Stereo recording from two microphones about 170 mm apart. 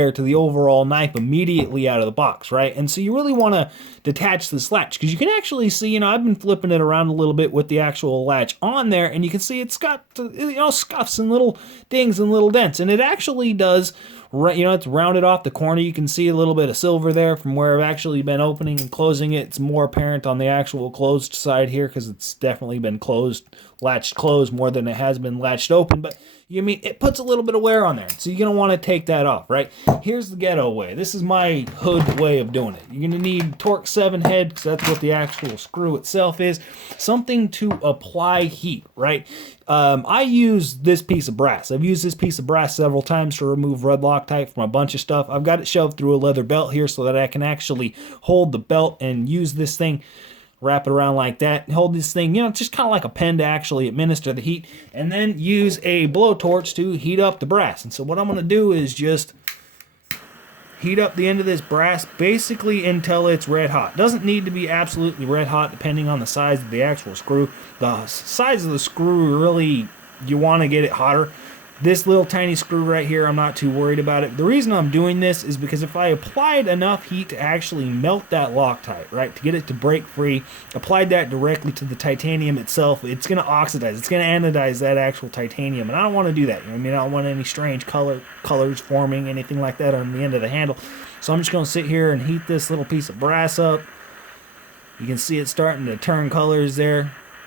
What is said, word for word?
to the overall knife immediately out of the box, right? And so you really want to detach this latch, because you can actually see, you know, I've been flipping it around a little bit with the actual latch on there, and you can see it's got, you know, scuffs and little dings and little dents, and it actually does, you know, it's rounded off the corner. You can see a little bit of silver there from where I've actually been opening and closing it. It's more apparent on the actual closed side here, because it's definitely been closed, latched closed more than it has been latched open, but you mean it puts a little bit of wear on there, so you're gonna want to take that off, right? Here's the ghetto way. This is my hood way of doing it. You're gonna need Torx seven head, because that's what the actual screw itself is. Something to apply heat, right? Um, I use this piece of brass. I've used this piece of brass several times to remove red Loctite from a bunch of stuff. I've got it shoved through a leather belt here so that I can actually hold the belt and use this thing, wrap it around like that, and hold this thing, you know, just kind of like a pen to actually administer the heat, and then use a blowtorch to heat up the brass. And so what I'm going to do is just heat up the end of this brass basically until it's red hot. Doesn't need to be absolutely red hot depending on the size of the actual screw. The size of the screw, really, you want to get it hotter. This little tiny screw right here, I'm not too worried about it. The reason I'm doing this is because if I applied enough heat to actually melt that Loctite, right, to get it to break free, applied that directly to the titanium itself, it's going to oxidize. It's going to anodize that actual titanium, and I don't want to do that. You know what I mean? I don't want any strange color colors forming, anything like that on the end of the handle. So I'm just going to sit here and heat this little piece of brass up. You can see it starting to turn colors there.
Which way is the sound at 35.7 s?
40° right (ahead or behind).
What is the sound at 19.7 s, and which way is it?
Speech, 40° right (ahead or behind).